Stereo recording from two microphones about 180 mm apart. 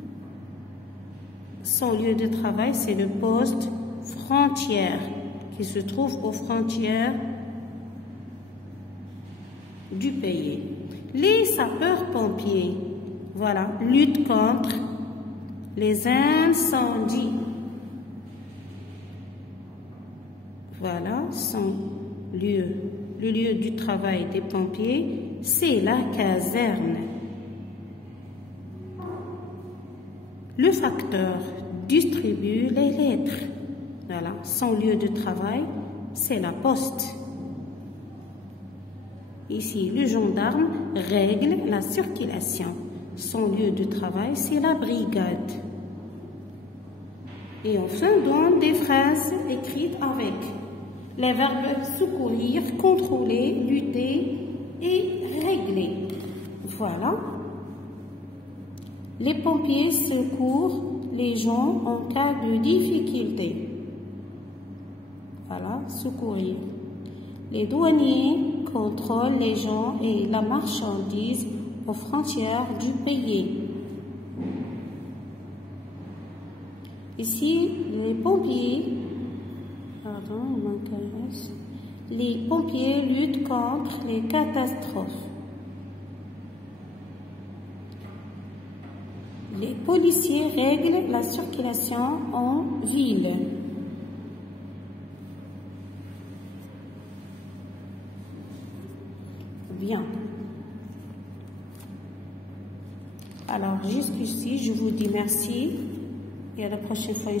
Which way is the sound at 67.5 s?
30° left (ahead or behind).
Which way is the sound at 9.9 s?
55° left (ahead or behind).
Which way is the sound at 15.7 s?
65° left (ahead or behind).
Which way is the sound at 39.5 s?
65° left (ahead or behind).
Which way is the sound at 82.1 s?
30° left (ahead or behind).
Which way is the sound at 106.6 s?
45° left (ahead or behind).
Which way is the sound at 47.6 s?
60° left (ahead or behind).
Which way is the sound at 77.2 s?
25° left (ahead or behind).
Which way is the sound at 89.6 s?
30° left (ahead or behind).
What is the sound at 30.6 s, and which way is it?
A woman's voice, 65° left (ahead or behind).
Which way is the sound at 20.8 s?
60° left (ahead or behind).